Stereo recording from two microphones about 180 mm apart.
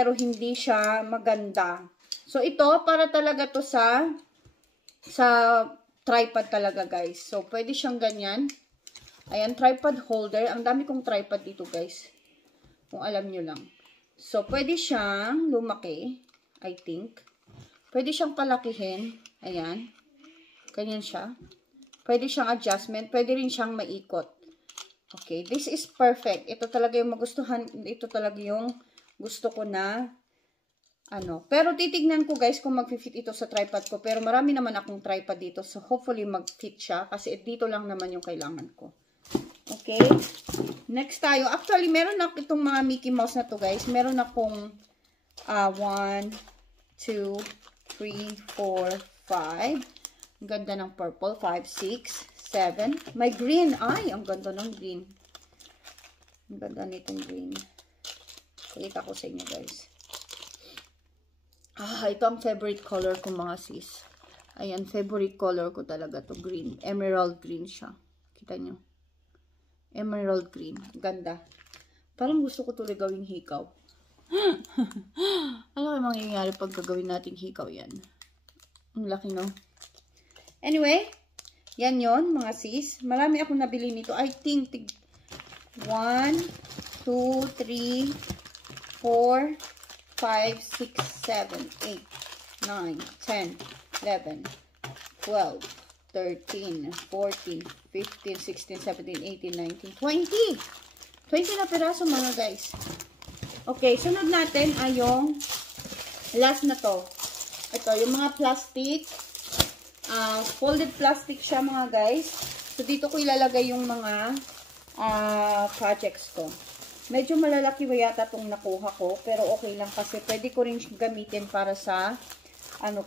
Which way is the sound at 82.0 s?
5° right (ahead or behind).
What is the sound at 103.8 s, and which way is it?
A woman's voice, 10° right (ahead or behind).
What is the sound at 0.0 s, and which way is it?
A woman's voice, 5° right (ahead or behind).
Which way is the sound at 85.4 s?
10° right (ahead or behind).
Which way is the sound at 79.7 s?
10° right (ahead or behind).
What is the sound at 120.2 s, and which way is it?
Speech, 5° right (ahead or behind).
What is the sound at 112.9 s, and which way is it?
A woman's voice, centre (ahead or behind).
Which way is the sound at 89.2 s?
5° right (ahead or behind).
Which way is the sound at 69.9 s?
5° left (ahead or behind).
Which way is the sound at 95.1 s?
5° right (ahead or behind).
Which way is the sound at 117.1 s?
10° right (ahead or behind).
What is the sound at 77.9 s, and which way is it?
Typing, 15° left (ahead or behind).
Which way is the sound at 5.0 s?
Centre (ahead or behind).